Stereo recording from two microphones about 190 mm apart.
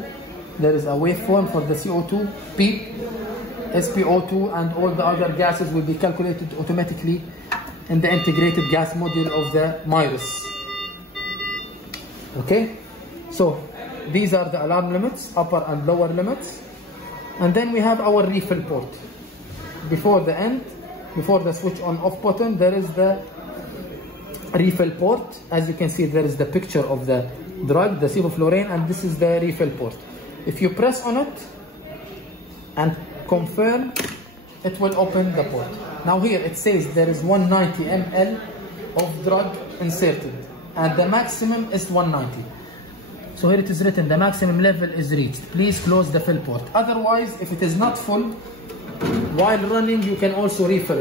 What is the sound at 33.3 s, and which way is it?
Speech, 15° left (ahead or behind).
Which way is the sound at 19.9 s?
15° left (ahead or behind).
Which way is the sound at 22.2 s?
15° left (ahead or behind).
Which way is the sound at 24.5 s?
15° left (ahead or behind).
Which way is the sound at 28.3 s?
10° left (ahead or behind).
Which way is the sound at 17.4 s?
10° left (ahead or behind).